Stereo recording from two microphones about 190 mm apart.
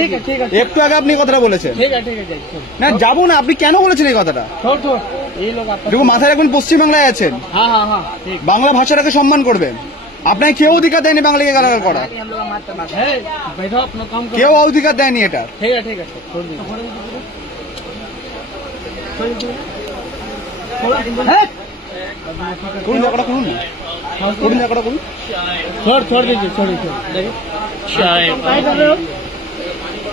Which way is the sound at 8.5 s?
40° left (ahead or behind).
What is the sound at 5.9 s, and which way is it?
A man's voice, 50° left (ahead or behind).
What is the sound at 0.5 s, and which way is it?
A man's voice, 40° left (ahead or behind).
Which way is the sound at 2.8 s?
45° left (ahead or behind).